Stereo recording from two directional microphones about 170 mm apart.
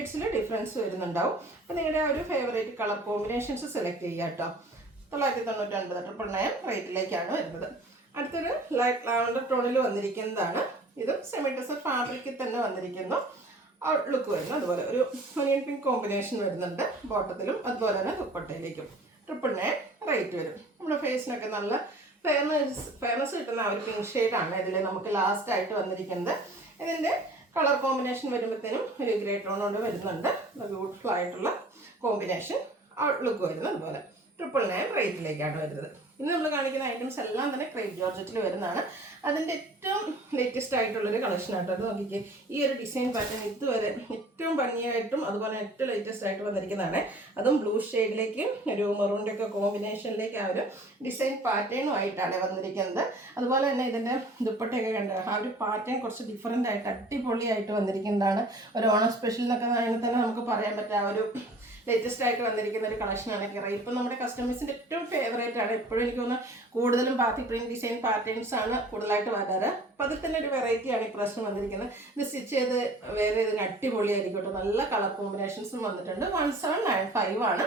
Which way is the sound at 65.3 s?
15° right (ahead or behind).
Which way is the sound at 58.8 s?
20° right (ahead or behind).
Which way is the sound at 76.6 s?
20° right (ahead or behind).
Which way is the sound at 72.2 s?
15° right (ahead or behind).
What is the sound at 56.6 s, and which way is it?
A woman's voice, 15° right (ahead or behind).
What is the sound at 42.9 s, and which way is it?
Speech, 15° right (ahead or behind).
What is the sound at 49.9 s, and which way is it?
Speech, 10° right (ahead or behind).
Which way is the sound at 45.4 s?
15° right (ahead or behind).